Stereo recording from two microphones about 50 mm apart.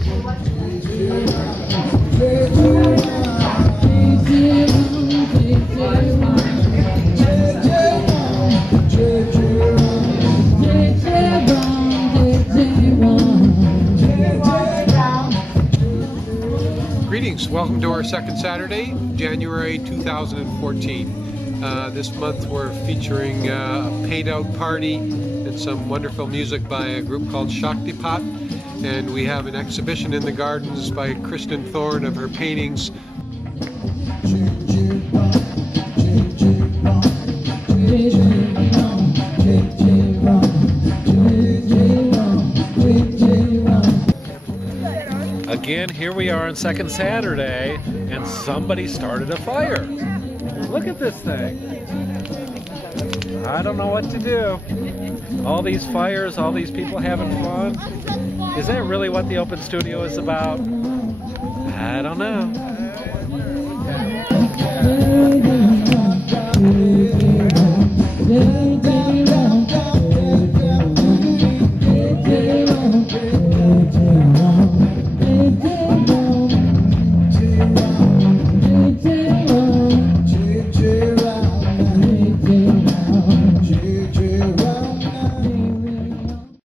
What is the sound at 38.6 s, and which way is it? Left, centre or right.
Music, centre.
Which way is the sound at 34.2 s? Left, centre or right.
Left.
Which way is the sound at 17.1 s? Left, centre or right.
Centre.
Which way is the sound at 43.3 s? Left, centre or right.
Left.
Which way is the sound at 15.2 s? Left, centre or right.
Left.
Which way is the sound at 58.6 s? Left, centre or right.
Left.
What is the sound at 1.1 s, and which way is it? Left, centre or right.
Music, left.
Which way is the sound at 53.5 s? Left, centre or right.
Left.